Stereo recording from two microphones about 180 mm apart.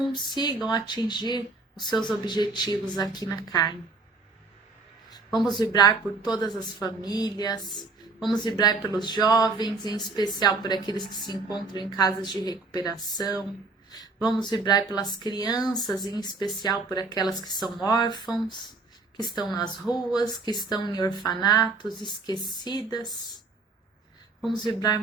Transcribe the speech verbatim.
consigam atingir os seus objetivos aqui na carne. Vamos vibrar por todas as famílias, vamos vibrar pelos jovens, em especial por aqueles que se encontram em casas de recuperação. Vamos vibrar pelas crianças, em especial por aquelas que são órfãos, que estão nas ruas, que estão em orfanatos, esquecidas. Vamos vibrar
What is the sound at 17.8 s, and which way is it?
Speech, 25° left (ahead or behind).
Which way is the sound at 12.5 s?
20° left (ahead or behind).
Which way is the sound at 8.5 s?
20° left (ahead or behind).